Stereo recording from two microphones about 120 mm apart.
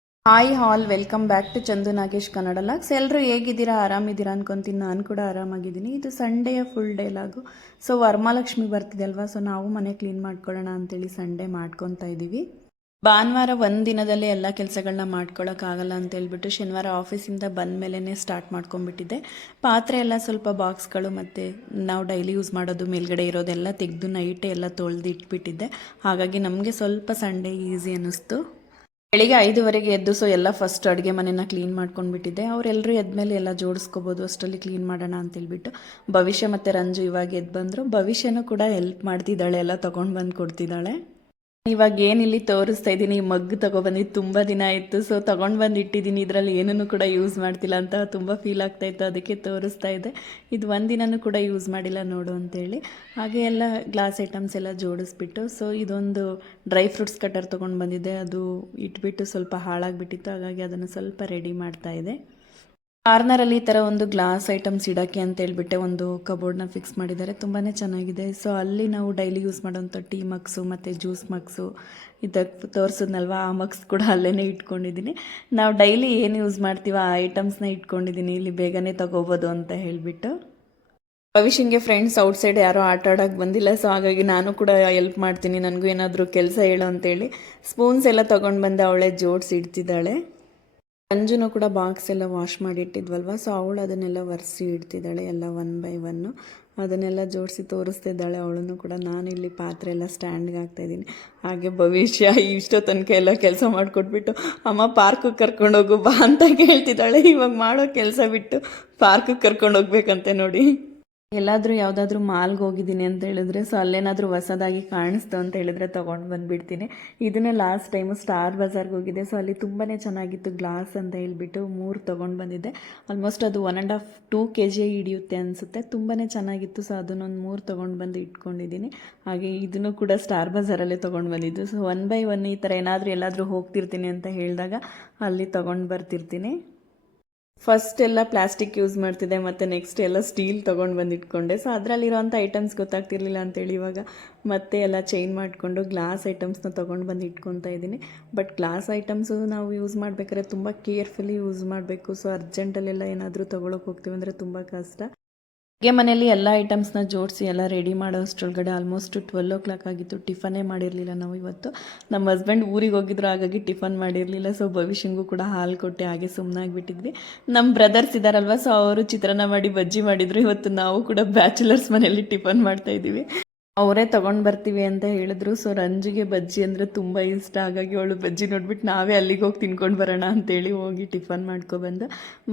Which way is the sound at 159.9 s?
35° left (ahead or behind).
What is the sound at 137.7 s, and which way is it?
A woman's voice, 35° left (ahead or behind).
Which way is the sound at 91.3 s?
35° left (ahead or behind).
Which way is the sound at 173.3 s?
25° left (ahead or behind).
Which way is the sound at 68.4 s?
30° left (ahead or behind).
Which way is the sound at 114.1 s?
30° left (ahead or behind).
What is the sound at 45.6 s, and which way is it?
A woman's voice, 25° left (ahead or behind).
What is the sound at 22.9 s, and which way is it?
A woman's voice, 30° left (ahead or behind).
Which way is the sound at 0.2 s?
35° left (ahead or behind).